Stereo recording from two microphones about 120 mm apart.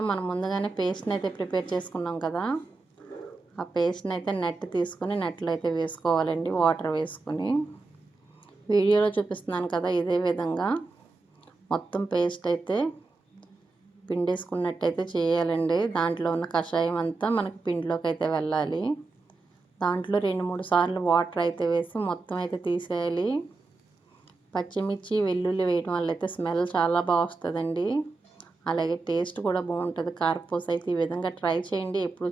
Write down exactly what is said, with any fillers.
మనం ముందుగానే పేస్ట్ని అయితే ప్రిపేర్ చేసుకున్నాం కదా, ఆ పేస్ట్ని అయితే నెట్ తీసుకుని నెట్లో అయితే వేసుకోవాలండి, వాటర్ వేసుకుని. వీడియోలో చూపిస్తున్నాను కదా, ఇదే విధంగా మొత్తం పేస్ట్ అయితే పిండేసుకున్నట్టయితే చేయాలండి. దాంట్లో ఉన్న కషాయం అంతా మనకి పిండిలోకి అయితే వెళ్ళాలి. దాంట్లో రెండు మూడు సార్లు వాటర్ అయితే వేసి మొత్తం అయితే తీసేయాలి. పచ్చిమిర్చి వెల్లుల్లి వేయడం వల్ల అయితే స్మెల్ చాలా బాగా వస్తుందండి, అలాగే టేస్ట్ కూడా బాగుంటుంది. కారపూస అయితే ఈ విధంగా ట్రై చేయండి. ఎప్పుడు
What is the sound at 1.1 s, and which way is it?
Speech, 35° left (ahead or behind).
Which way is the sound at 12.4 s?
40° left (ahead or behind).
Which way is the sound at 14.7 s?
40° left (ahead or behind).